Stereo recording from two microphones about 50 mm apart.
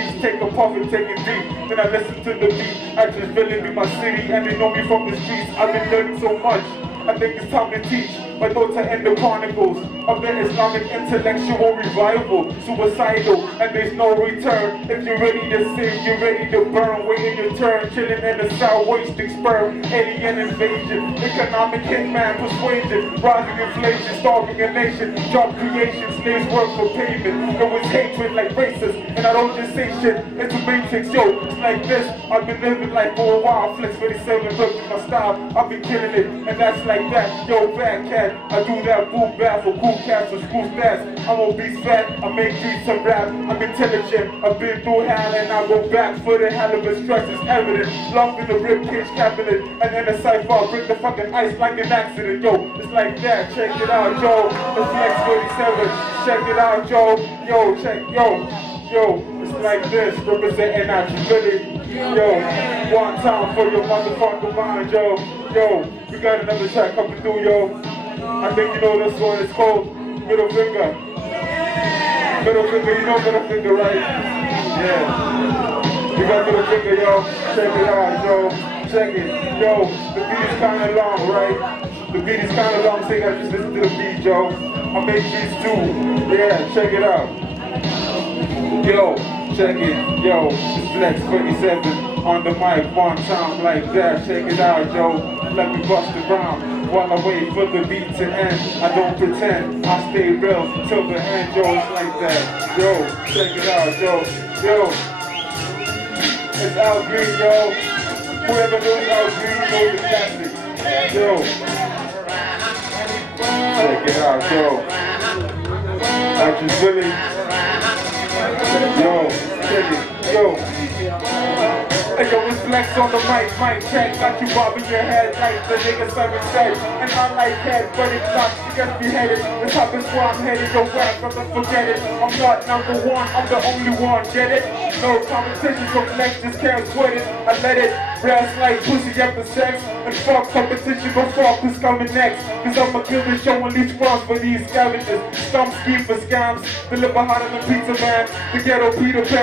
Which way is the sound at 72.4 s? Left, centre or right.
Right.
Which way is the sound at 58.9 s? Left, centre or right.
Right.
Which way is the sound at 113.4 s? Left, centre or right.
Right.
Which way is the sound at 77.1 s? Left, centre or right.
Right.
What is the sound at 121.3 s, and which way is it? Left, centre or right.
Music, right.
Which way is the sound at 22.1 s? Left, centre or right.
Right.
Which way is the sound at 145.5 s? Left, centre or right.
Right.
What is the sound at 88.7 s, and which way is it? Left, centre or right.
Music, right.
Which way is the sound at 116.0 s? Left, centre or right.
Right.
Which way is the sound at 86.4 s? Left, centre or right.
Right.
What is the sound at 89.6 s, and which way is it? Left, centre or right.
Speech, right.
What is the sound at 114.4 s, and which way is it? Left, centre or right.
Speech, right.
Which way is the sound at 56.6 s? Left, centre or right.
Right.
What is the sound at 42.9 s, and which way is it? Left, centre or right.
Speech, right.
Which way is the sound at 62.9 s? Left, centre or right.
Right.